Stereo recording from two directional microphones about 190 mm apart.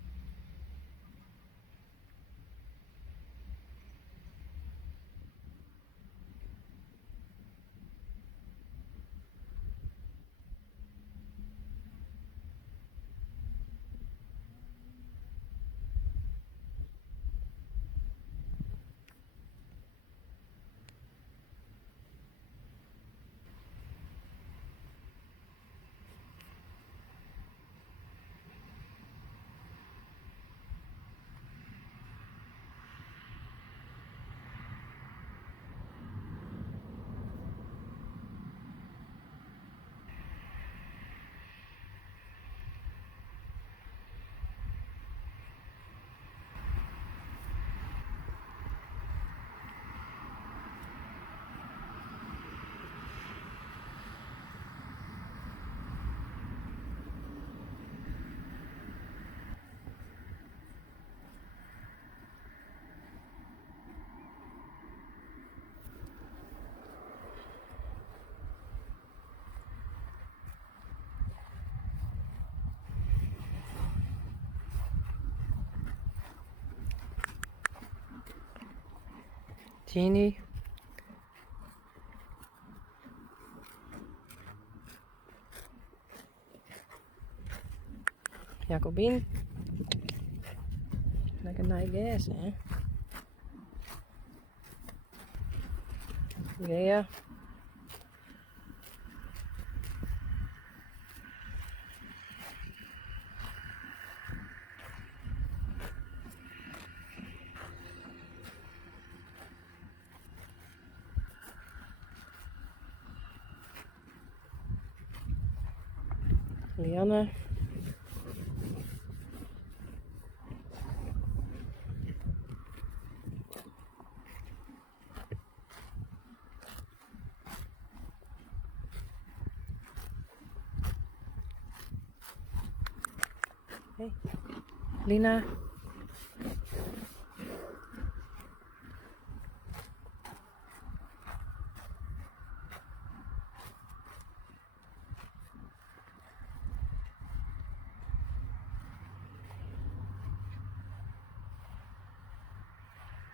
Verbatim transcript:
Genie. Jacobien. Lekker nice gas, hè? Weer. Lianne. Hey. Lina.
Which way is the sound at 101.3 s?
35° left (ahead or behind).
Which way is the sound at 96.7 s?
5° left (ahead or behind).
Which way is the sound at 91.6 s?
5° left (ahead or behind).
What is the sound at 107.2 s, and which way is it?
Shuffle, 40° right (ahead or behind).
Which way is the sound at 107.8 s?
30° right (ahead or behind).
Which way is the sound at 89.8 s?
10° left (ahead or behind).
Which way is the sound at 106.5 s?
45° right (ahead or behind).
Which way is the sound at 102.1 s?
50° left (ahead or behind).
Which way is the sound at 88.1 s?
10° left (ahead or behind).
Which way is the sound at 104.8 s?
Centre (ahead or behind).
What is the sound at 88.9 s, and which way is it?
Speech, 10° left (ahead or behind).